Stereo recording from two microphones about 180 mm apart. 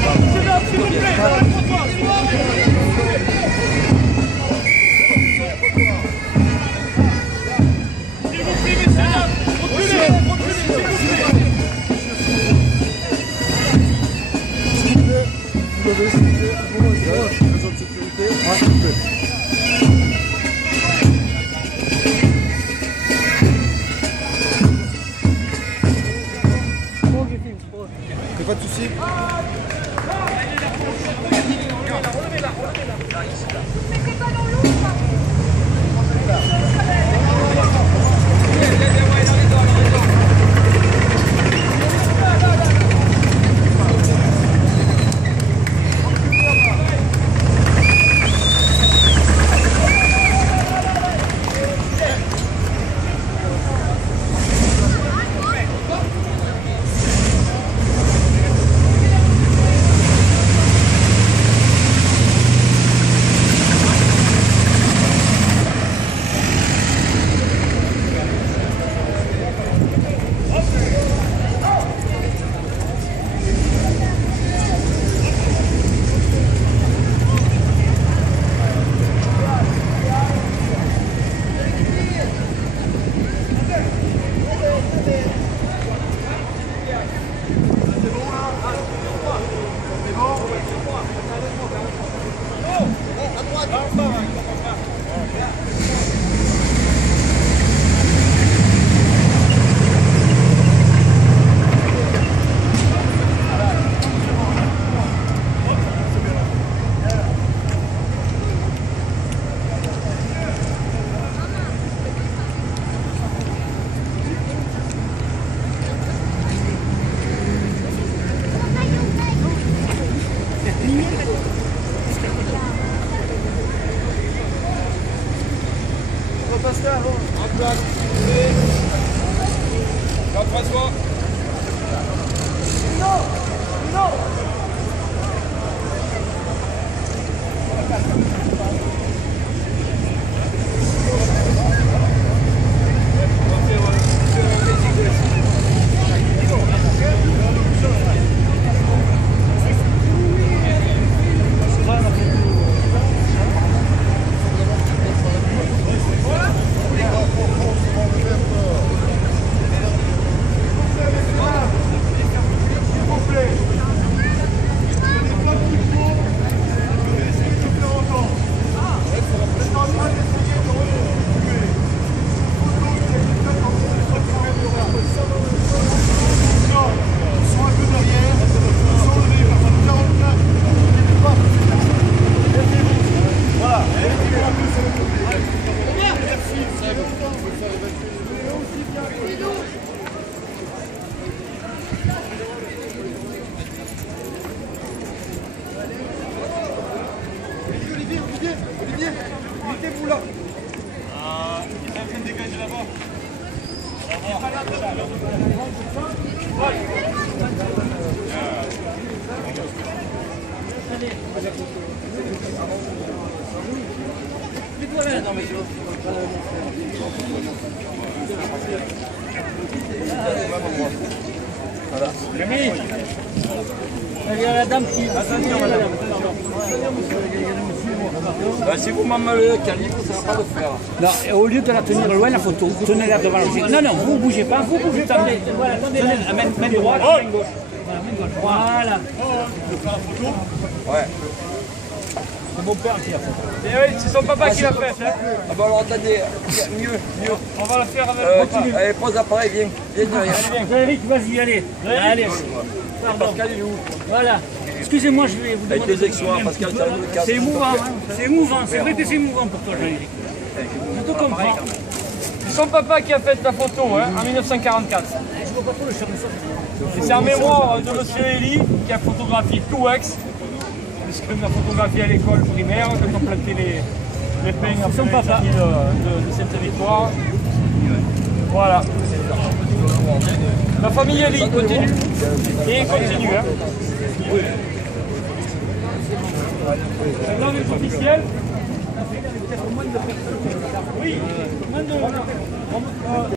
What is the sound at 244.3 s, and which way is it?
Speech, centre (ahead or behind).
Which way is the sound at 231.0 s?
55° right (ahead or behind).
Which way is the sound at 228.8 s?
5° right (ahead or behind).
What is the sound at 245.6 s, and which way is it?
Speech, 30° right (ahead or behind).